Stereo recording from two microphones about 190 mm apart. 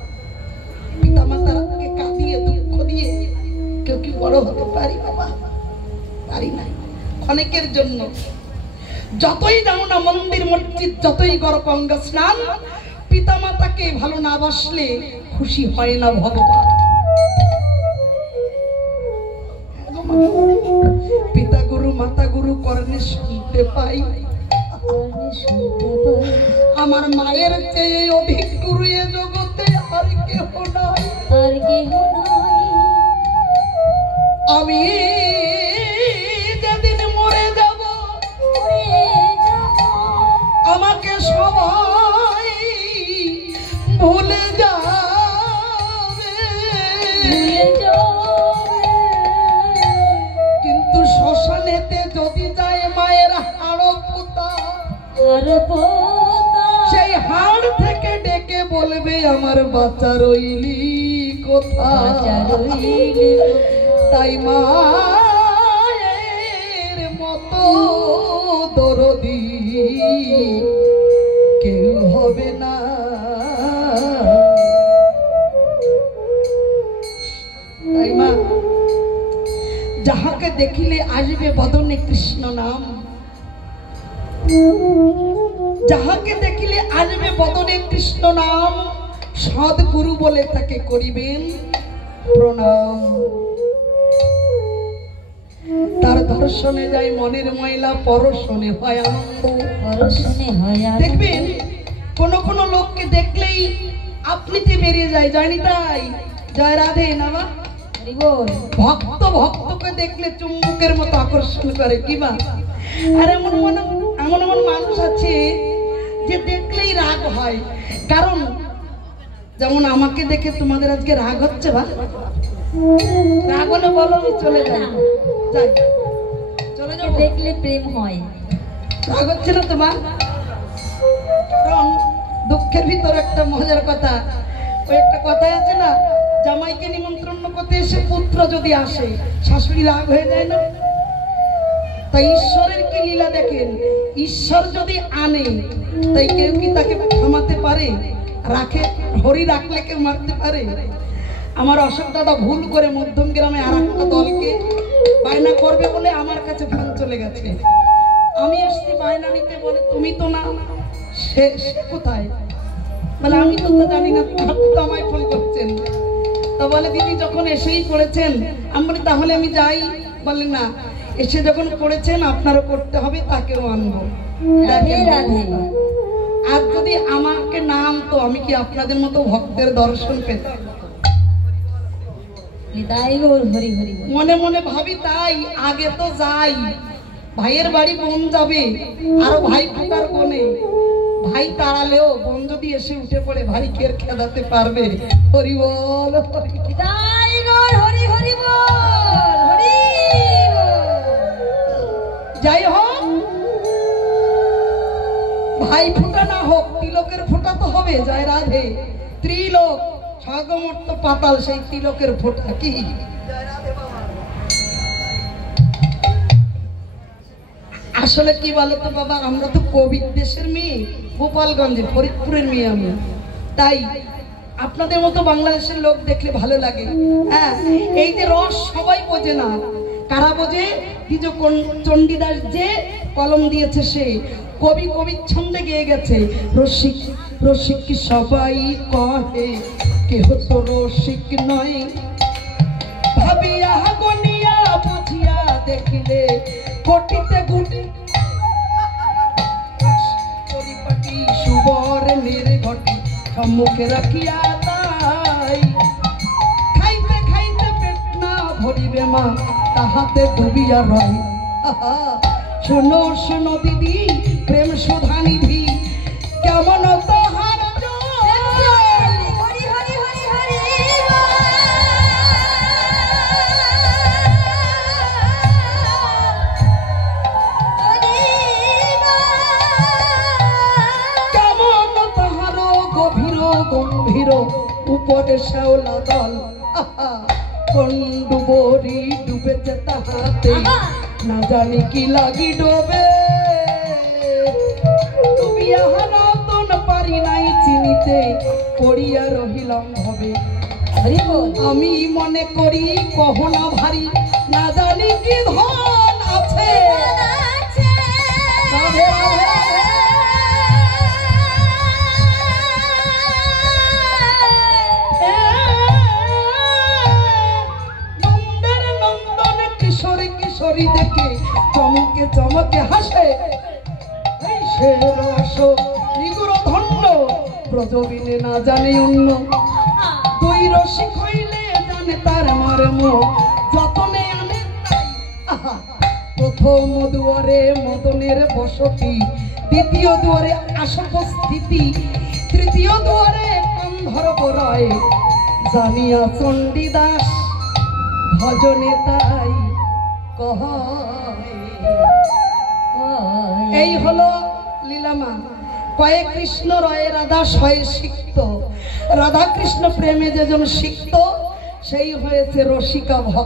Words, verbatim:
পিতামাতাকে কাঁদিয়ে দুঃখ দিয়ে কেউ কি বড় হতে পারি বাবা? পারি না। ক্ষণিকের জন্য যতই যাও না মন্দির মসজিদ, যতই করো গঙ্গা স্নান, পিতামাতাকে ভালো না বাসলে খুশি হয় না ভগবান। পিতা গুরু মাতা গুরু কর্ণে শুনতে পাই, আমার মায়ের চেয়ে অধিক গুরু এ জগতে আর কেহ নাই, আর কেহ নাই। আমি যেদিন মরে যাব আমাকে সবাই ভুলে যাবে, কিন্তু শ্মশানেতে যদি যায় মায়ের হাড় পোতা, সেই হাড় থেকে ডেকে বলবে আমার বাচ্চা রইলি কোথায়। তাই মায়ের মতো দরদি কেউ হবে না। তাই মা যাহাকে দেখিলে আসবে বদনে কৃষ্ণ নাম, যাহাকে দেখিলে আসবে বদনে কৃষ্ণ নাম, সদ্গুরু বলে তাকে করিবেন প্রণাম। তার দর্শনে যায় মনের ময়লা, পরশনে হয় আনন্দ, পরশনে হয়। দেখবেন কোন কোন লোককে দেখলেই আপনিতে বেরিয়ে যায়, জানি তাই। জয় রাধে নামা। ভক্ত ভক্তকে দেখলে চুম্বকের মতো আকর্ষণ করে কিবা। আর এমন এমন এমন এমন মানুষ আছে যে দেখলেই রাগ হয়। কারণ যেমন আমাকে দেখে তোমাদের আজকে রাগ হচ্ছে, বা রাগ হলে বলো আমি চলে যাই, চলে যাও, দেখলে প্রেম হয়। রাগ হচ্ছে না তোমার? কারণ দুঃখের ভিতর একটা মজার কথা, ওই একটা কথাই আছে না, জামাইকে নিমন্ত্রণ করতে এসে পুত্র যদি আসে শাশুড়ি রাগ হয়ে যায় না? তাই ঈশ্বরের কি লীলা দেখেন, ঈশ্বর যদি আনে তাই কেউ কি তাকে থামাতে পারে? রাখে হরি রাখলে কেউ মারতে পারে? আমার অশোক দাদা ভুল করে মধ্যম গ্রামে আর একটা দলকে বায়না করবে বলে আমার কাছে ফোন চলে গেছে। আমি এসছি বায়না নিতে, বলে তুমি তো না, সে কোথায়? বলে আমি তো জানি না, আপনি তো আমায় ফোন করছেন। তো বলে দিদি যখন এসেই করেছেন, আমি বলি তাহলে আমি যাই। বলে না, এসে যখন করেছেন আপনারও করতে হবে, তাকেও আনবো। আর যদি আমাকে না আনতো আমি কি আপনাদের মতো ভক্তের দর্শন পেতাম? নিতাই গৌর হরি হরি। মনে মনে ভাবি তাই আগে তো যাই, ভাইয়ের বাড়ি বোন যাবে আর ভাই ফুটার কোণে, ভাই তাড়ালেও বোন যদি এসে উঠে পড়ে ভাই কে খেদাতে পারবে? হরি বল নিতাই গৌর হরি হরি বল হরি। যাই হোক ভাই ফুটা না হোক তিলকের ফোঁটা তো হবে। জয় রাধে। ত্রিলোক স্বর্গমর্ত পাতাল সেই তিলকের ফোঁটা কি? আসলে কি বলতো বাবা, আমরা তো কবির দেশের মেয়ে, গোপালগঞ্জের ফরিদপুরের মেয়ে আমি, তাই আপনাদের মতো বাংলাদেশের লোক দেখলে ভালো লাগে। হ্যাঁ, এই যে রস সবাই বোঝে না, কারা বোঝে? দ্বিজ চণ্ডীদাস যে কলম দিয়েছে সে, কবি কবির ছন্দে গেয়ে গেছে। রসিক রসিক সবাই কহে, কেহ তো রসিক নয়, ভাবিয়া গনিয়া বুঝিয়া দেখিলে কোটিতে গুটি পরিপাটি সুবর্ণের ঘটি সম্মুখে রাখিয়া তাই খাইতে খাইতে পেট না ভরিবে মা, তাহাতে ডুবিয়া রয়। শোনো শোনো দিদি প্রেম সুধা নিধি, কেমন তাহার গম্ভীর উপরে শ্যাওলা দল, কন্ডুবরি ডুবেছে তাহাতে, না জানি কি লাগি ডোবে। তুমি রতন পারি নাই চিনিতে, পড়িয়া রহিলাম ভবে। আমি মনে করি কহনা ভারী, না জানি কি ধন আছে। দেখে চমকে চমকে হাসে, সে রস নিগুড় ধন্য প্রজবিনে না জানে অন্য। দুই রসিক হইলে জানে তার মর্ম, যতনে আনে তাই। প্রথম দুয়ারে মদনের বসতি, দ্বিতীয় দুয়ারে আসপস্থিতি, তৃতীয় দুয়ারে গন্ধর্ব রয়, জানিয়া চণ্ডীদাস ভজনে তাই। এই হলো লীলামা। কয়ে কৃষ্ণ রয়ে রাধা শয়ে সিক্ত, রাধা কৃষ্ণ প্রেমে যেজন সিক্ত সেই হয়েছে রসিকা ভক্ত।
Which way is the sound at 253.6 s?
55° left (ahead or behind).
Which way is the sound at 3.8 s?
60° left (ahead or behind).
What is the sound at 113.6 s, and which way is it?
Music, 55° left (ahead or behind).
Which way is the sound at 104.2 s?
55° left (ahead or behind).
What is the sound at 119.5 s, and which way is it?
Speech, 55° left (ahead or behind).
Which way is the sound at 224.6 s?
55° left (ahead or behind).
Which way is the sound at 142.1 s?
55° left (ahead or behind).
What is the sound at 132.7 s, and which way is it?
Speech, 55° left (ahead or behind).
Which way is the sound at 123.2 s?
55° left (ahead or behind).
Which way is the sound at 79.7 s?
55° left (ahead or behind).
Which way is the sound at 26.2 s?
55° left (ahead or behind).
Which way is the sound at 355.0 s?
60° left (ahead or behind).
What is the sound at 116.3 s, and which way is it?
Speech, 55° left (ahead or behind).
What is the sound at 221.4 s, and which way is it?
A man's voice, 55° left (ahead or behind).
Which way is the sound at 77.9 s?
55° left (ahead or behind).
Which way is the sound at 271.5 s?
55° left (ahead or behind).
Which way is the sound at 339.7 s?
55° left (ahead or behind).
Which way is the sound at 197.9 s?
55° left (ahead or behind).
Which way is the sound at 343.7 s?
55° left (ahead or behind).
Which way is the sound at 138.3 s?
55° left (ahead or behind).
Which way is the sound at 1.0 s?
55° left (ahead or behind).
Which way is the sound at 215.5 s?
55° left (ahead or behind).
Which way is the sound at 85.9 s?
55° left (ahead or behind).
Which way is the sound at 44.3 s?
55° left (ahead or behind).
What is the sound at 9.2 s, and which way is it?
Speech, 55° left (ahead or behind).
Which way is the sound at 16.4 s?
55° left (ahead or behind).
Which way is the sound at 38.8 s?
55° left (ahead or behind).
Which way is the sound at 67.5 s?
55° left (ahead or behind).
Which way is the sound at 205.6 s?
55° left (ahead or behind).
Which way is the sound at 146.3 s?
55° left (ahead or behind).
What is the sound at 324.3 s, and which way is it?
Music, 55° left (ahead or behind).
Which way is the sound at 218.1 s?
55° left (ahead or behind).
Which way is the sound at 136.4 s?
55° left (ahead or behind).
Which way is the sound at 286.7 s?
55° left (ahead or behind).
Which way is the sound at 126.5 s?
55° left (ahead or behind).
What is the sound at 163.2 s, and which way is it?
A woman's voice, 55° left (ahead or behind).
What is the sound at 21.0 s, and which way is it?
Music, 55° left (ahead or behind).